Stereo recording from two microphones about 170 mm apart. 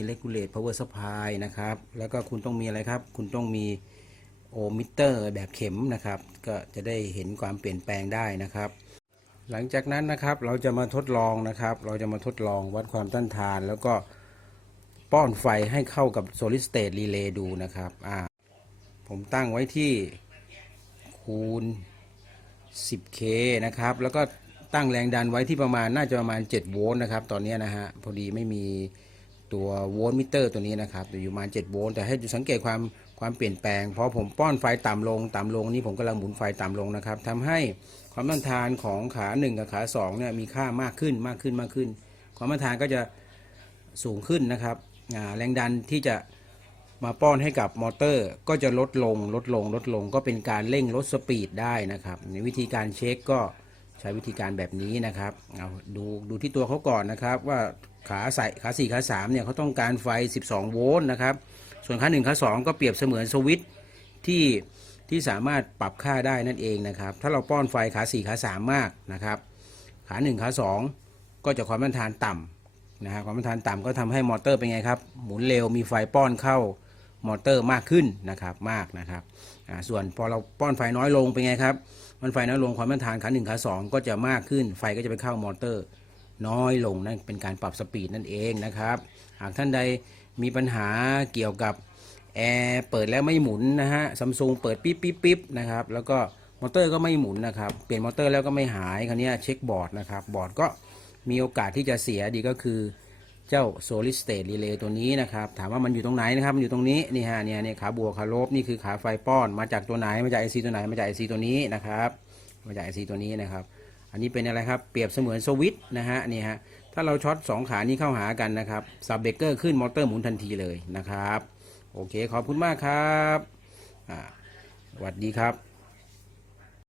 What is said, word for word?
regulate power supply นะครับแล้วก็คุณต้องมีอะไรครับคุณต้องมีโอห์มมิเตอร์แบบเข็มนะครับก็จะได้เห็นความเปลี่ยนแปลงได้นะครับหลังจากนั้นนะครับเราจะมาทดลองนะครับเราจะมาทดลองวัดความต้านทานแล้วก็ป้อนไฟให้เข้ากับ solid state relay ดูนะครับอ่าผมตั้งไว้ที่คูณ สิบเค นะครับแล้วก็ตั้งแรงดันไว้ที่ประมาณน่าจะประมาณเจ็ดโวลต์นะครับตอนนี้นะฮะพอดีไม่มีตัวโวลต์มิเตอร์ตัวนี้นะครับอยู่ประมาณเจ็ดโวลต์แต่ให้ดูสังเกตความความเปลี่ยนแปลงพอผมป้อนไฟต่ำลงต่ำลงนี่ผมกำลังหมุนไฟต่ำลงนะครับทำให้ความต้านทานของขาหนึ่งกับขาสองเนี่ยมีค่ามากขึ้นมากขึ้นมากขึ้นความต้านทานก็จะสูงขึ้นนะครับแรงดันที่จะมาป้อนให้กับมอเตอร์ก็จะลดลงลดลงลดลงก็เป็นการเร่งลดสปีดได้นะครับในวิธีการเช็คก็ใช้วิธีการแบบนี้นะครับเอาดูดูที่ตัวเขาก่อนนะครับว่าขาใส่ขาสี่ขาสามเนี่ยเขาต้องการไฟสิบสองโวลต์นะครับส่วนขาหนึ่งขาสองก็เปรียบเสมือนสวิตช์ที่ที่สามารถปรับค่าได้นั่นเองนะครับถ้าเราป้อนไฟขาสี่ขาสามมากนะครับขาหนึ่งขาสองก็จะความต้านทานต่ำนะฮะความต้านทานต่ำก็ทำให้มอเตอร์เป็นไงครับหมุนเร็วมีไฟป้อนเข้ามอเตอร์มากขึ้นนะครับมากนะครับอ่าส่วนพอเราป้อนไฟน้อยลงเป็นไงครับมันไฟน้อยลงความต้านทานขาหนึ่งขาสองก็จะมากขึ้นไฟก็จะไปเข้ามอเตอร์น้อยลงนั่นเป็นการปรับสปีดนั่นเองนะครับหากท่านใดมีปัญหาเกี่ยวกับแอร์เปิดแล้วไม่หมุนนะฮะซัมซุงเปิดปิ๊บปิ๊บปิ๊บนะครับแล้วก็มอเตอร์ก็ไม่หมุนนะครับเปลี่ยนมอเตอร์แล้วก็ไม่หายคราวนี้เช็คบอร์ดนะครับบอร์ดก็มีโอกาสที่จะเสียดีก็คือเจ้า solid state relay ตัวนี้นะครับถามว่ามันอยู่ตรงไหนนะครับมันอยู่ตรงนี้นี่ฮะเนี่ยเนี่ยขาบวกขาลบนี่คือขาไฟป้อนมาจากตัวไหนมาจาก ไอ ซี ตัวไหนมาจาก ไอ ซี ตัวนี้นะครับมาจาก ไอ ซี ตัวนี้นะครับอันนี้เป็นอะไรครับเปรียบเสมือนสวิตช์นะฮะนี่ฮะถ้าเราช็อตสองขานี้เข้าหากันนะครับซับเบรกเกอร์ขึ้นมอเตอร์หมุนทันทีเลยนะครับโอเคขอบคุณมากครับสวัสดีครับ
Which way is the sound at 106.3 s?
Centre (ahead or behind).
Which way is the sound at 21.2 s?
5° left (ahead or behind).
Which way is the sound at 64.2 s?
5° left (ahead or behind).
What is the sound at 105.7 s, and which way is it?
Speech, 15° left (ahead or behind).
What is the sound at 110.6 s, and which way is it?
Speech, centre (ahead or behind).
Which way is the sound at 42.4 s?
Centre (ahead or behind).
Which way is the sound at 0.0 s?
10° left (ahead or behind).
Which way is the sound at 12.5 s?
25° left (ahead or behind).